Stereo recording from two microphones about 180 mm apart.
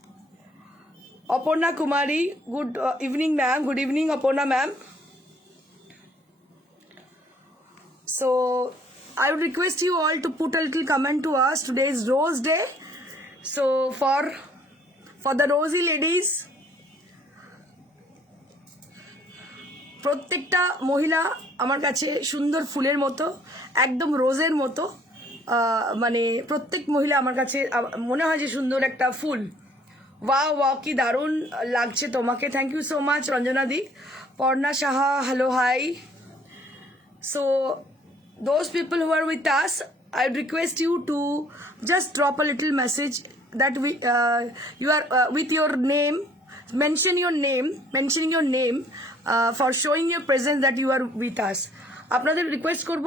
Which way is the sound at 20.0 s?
15° right (ahead or behind).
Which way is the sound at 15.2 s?
15° right (ahead or behind).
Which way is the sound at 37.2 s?
10° right (ahead or behind).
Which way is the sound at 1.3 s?
5° right (ahead or behind).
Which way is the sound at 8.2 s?
15° right (ahead or behind).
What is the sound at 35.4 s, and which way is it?
A woman's voice, centre (ahead or behind).